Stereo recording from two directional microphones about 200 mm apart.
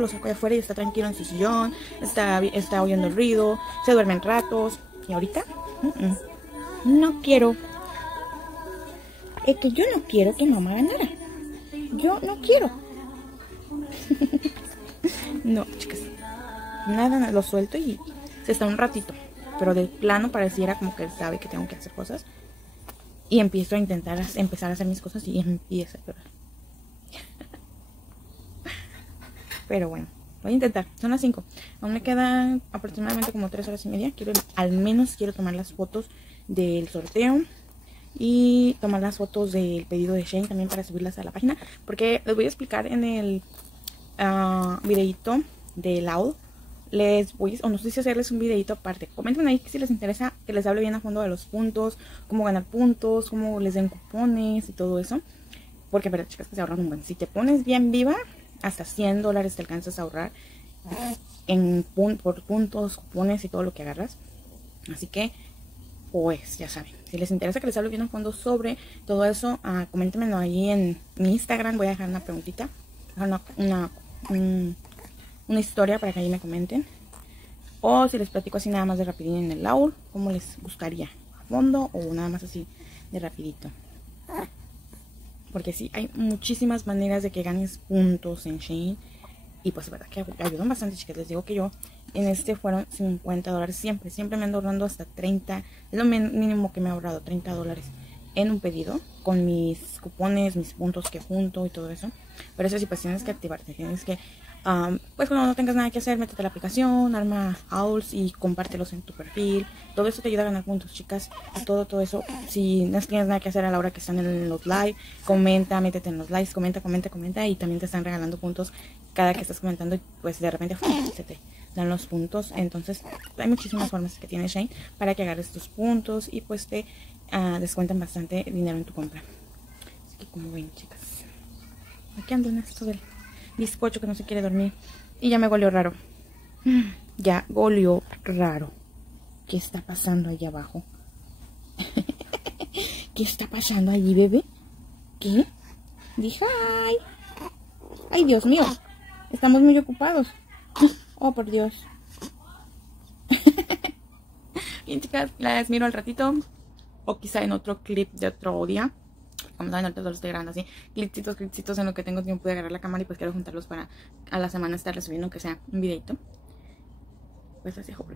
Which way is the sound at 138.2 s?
15° left (ahead or behind).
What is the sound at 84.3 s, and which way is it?
Dog, centre (ahead or behind).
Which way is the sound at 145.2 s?
25° left (ahead or behind).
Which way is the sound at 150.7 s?
Centre (ahead or behind).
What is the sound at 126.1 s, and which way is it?
A woman's voice, 5° right (ahead or behind).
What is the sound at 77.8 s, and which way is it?
A woman's voice, 10° left (ahead or behind).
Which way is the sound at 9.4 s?
15° left (ahead or behind).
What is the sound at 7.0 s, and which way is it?
Speech, 5° left (ahead or behind).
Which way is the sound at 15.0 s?
10° right (ahead or behind).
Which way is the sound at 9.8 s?
35° left (ahead or behind).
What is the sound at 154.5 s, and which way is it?
A woman's voice, centre (ahead or behind).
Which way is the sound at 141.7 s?
25° left (ahead or behind).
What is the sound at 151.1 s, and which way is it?
Speech, 25° left (ahead or behind).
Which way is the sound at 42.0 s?
5° left (ahead or behind).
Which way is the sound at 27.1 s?
Centre (ahead or behind).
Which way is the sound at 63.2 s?
5° left (ahead or behind).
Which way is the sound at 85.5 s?
5° left (ahead or behind).